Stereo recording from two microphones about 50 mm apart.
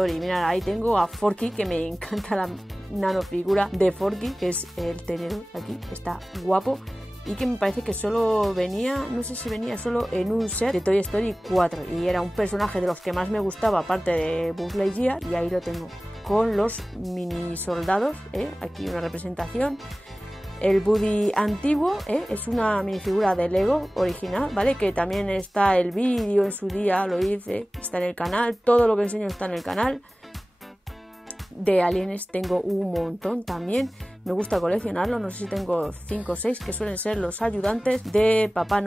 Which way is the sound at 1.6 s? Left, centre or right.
Left.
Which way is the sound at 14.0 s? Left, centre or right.
Left.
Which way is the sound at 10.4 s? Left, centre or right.
Centre.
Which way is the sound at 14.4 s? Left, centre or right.
Centre.